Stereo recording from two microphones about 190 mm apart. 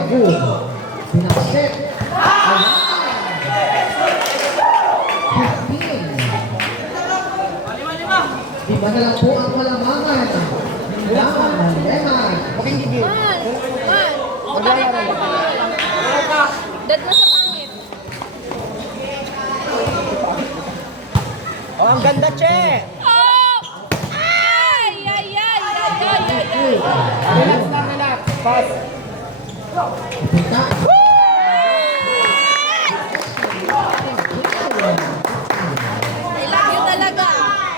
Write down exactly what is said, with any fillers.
Pinaset. fifteen. Iba na lang po ang malamangan. Laman ng Lemon. Okay, hindi. Maglalaro. Dad mo sa pangit. Oh, ang ganda, Che! Oh! Ay! Ay! Ay! Ay! Ay! Ay! Relax lang, relax. Pass. I love you talaga.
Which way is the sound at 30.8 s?
65° right (ahead or behind).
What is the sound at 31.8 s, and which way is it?
Run, 45° right (ahead or behind).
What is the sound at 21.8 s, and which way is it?
A man's voice, 65° right (ahead or behind).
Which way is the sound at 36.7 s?
45° right (ahead or behind).